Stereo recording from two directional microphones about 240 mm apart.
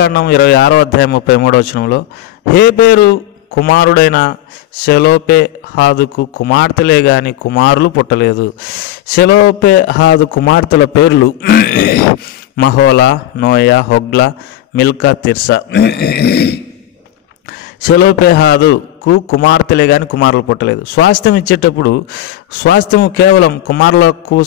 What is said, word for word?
కాండం ఇరవై ఆరో అధ్యాయం ముప్పై మూడో వచనంలో హేబెరు కుమారుడైన సెలోపెహాదుకు కుమార్తెలే గాని కుమారులు పుట్టలేదు. సెలోపెహాదు కుమార్తెల పేర్లు మహోలా, నోయా, హొగ్లా, మిల్కా, తిర్సా. సెలోపెహాదుకు కుమార్తెలే కానీ కుమారులు పుట్టలేదు. స్వాస్థ్యం ఇచ్చేటప్పుడు స్వాస్థ్యము కేవలం కుమారులకు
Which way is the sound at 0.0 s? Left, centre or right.
Left.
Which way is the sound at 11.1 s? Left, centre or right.
Left.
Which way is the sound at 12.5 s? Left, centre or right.
Left.